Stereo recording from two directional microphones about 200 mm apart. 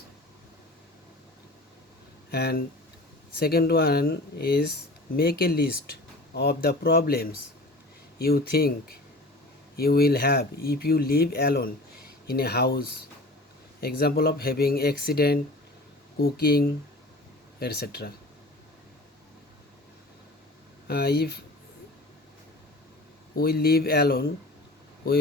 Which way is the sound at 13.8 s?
50° left (ahead or behind).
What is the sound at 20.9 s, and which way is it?
Speech, 50° left (ahead or behind).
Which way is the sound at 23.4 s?
50° left (ahead or behind).